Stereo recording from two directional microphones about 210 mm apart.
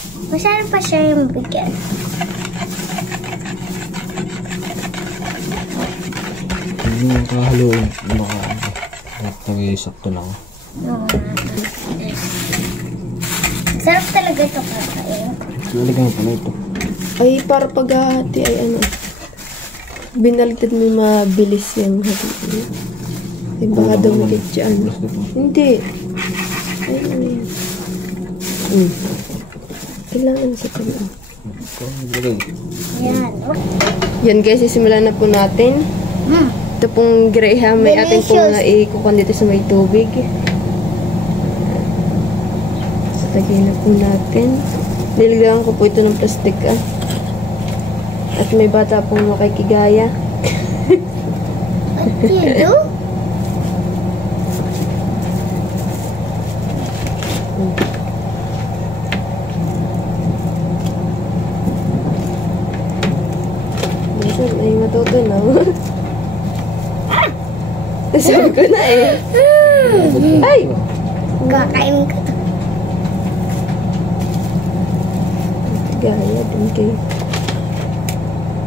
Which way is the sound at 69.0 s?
50° right (ahead or behind).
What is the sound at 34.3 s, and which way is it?
Speech, 45° left (ahead or behind).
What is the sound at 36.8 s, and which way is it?
Speech, 45° left (ahead or behind).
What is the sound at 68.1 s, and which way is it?
A woman's voice, 30° left (ahead or behind).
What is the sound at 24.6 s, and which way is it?
Speech, 50° left (ahead or behind).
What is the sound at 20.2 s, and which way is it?
A woman's voice, 35° left (ahead or behind).